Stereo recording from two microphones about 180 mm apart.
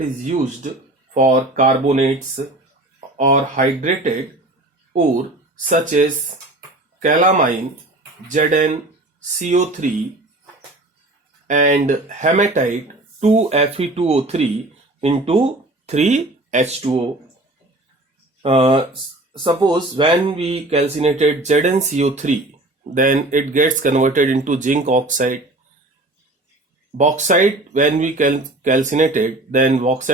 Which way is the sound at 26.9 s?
40° right (ahead or behind).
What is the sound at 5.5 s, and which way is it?
Speech, 45° right (ahead or behind).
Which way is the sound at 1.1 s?
45° right (ahead or behind).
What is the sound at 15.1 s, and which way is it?
Speech, 30° right (ahead or behind).